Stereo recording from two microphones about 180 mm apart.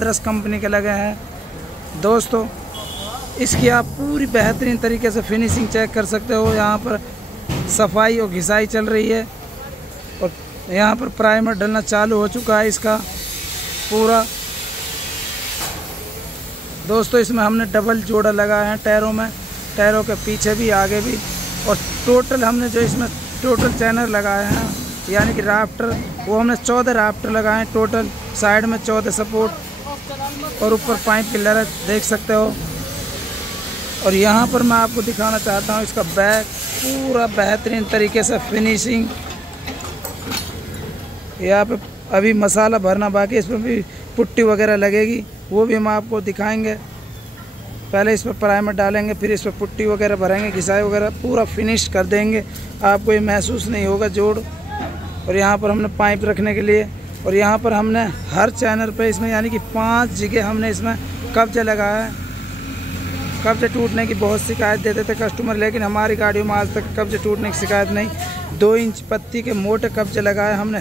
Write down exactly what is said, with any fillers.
दस कंपनी के लगे हैं दोस्तों। इसकी आप पूरी बेहतरीन तरीके से फिनिशिंग चेक कर सकते हो। यहाँ पर सफाई और घिसाई चल रही है और यहाँ पर प्राइमर डलना चालू हो चुका है इसका पूरा। दोस्तों इसमें हमने डबल जोड़ा लगाए हैं टायरों में, टायरों के पीछे भी आगे भी, और टोटल हमने जो इसमें टोटल चैनल लगाए हैं यानी कि राफ्टर, वो हमने चौदह राफ्टर लगाए हैं टोटल। साइड में चौदह सपोर्ट और ऊपर पाइप पिलर देख सकते हो। और यहाँ पर मैं आपको दिखाना चाहता हूँ इसका बैक पूरा बेहतरीन तरीके से फिनिशिंग। यहाँ पे अभी मसाला भरना बाकी, इसमें भी पुट्टी वगैरह लगेगी, वो भी हम आपको दिखाएंगे। पहले इस पर प्राइमर डालेंगे, फिर इस पर पुट्टी वगैरह भरेंगे, घिसाई वगैरह पूरा फिनिश कर देंगे। आपको ये महसूस नहीं होगा जोड़। और यहाँ पर हमने पाइप रखने के लिए, और यहाँ पर हमने हर चैनल पे इसमें यानी कि पांच जगह हमने इसमें कब्जा लगाया है। कब्जे टूटने की बहुत शिकायत देते थे कस्टमर, लेकिन हमारी गाड़ियों में आज तक कब्जे टूटने की शिकायत नहीं। दो इंच पत्ती के मोटे कब्जे लगाए हमने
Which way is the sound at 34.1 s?
Centre (ahead or behind).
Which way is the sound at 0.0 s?
5° right (ahead or behind).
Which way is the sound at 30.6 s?
20° right (ahead or behind).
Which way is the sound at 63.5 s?
5° left (ahead or behind).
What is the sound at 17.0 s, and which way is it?
Speech, centre (ahead or behind).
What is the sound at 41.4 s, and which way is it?
Speech, centre (ahead or behind).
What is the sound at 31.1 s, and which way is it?
Speech, 5° right (ahead or behind).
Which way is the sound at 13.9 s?
15° right (ahead or behind).